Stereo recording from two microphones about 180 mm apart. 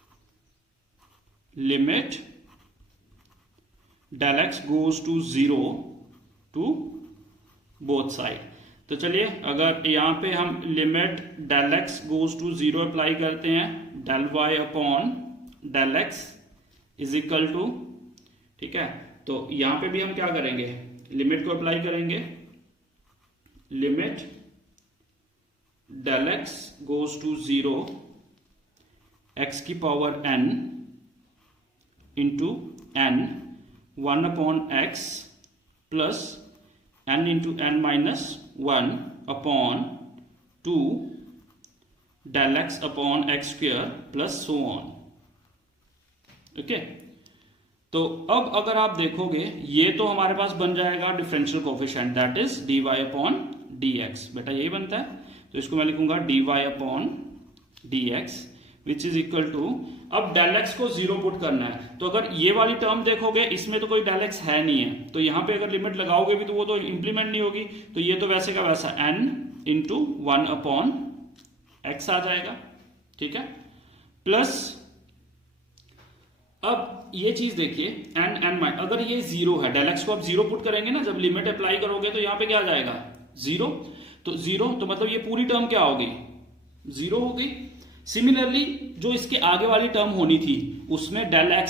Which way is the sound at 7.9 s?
40° right (ahead or behind).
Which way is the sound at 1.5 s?
40° right (ahead or behind).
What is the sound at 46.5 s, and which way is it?
Speech, 30° right (ahead or behind).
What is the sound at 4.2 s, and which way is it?
A man's voice, 40° right (ahead or behind).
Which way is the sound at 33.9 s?
40° right (ahead or behind).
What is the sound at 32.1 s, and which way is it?
Speech, 40° right (ahead or behind).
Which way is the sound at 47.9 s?
30° right (ahead or behind).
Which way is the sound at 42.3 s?
40° right (ahead or behind).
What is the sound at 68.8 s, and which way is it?
Speech, 35° right (ahead or behind).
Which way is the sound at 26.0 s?
35° right (ahead or behind).